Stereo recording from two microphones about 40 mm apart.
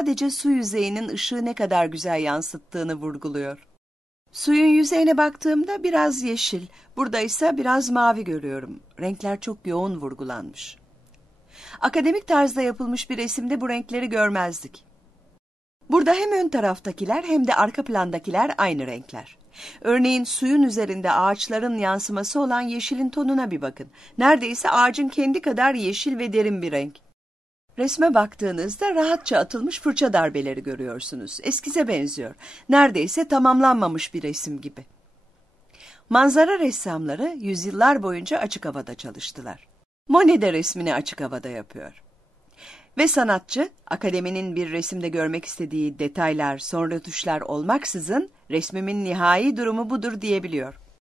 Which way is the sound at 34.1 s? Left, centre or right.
Centre.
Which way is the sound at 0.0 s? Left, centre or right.
Centre.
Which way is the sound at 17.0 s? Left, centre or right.
Right.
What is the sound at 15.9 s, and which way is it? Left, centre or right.
Speech, centre.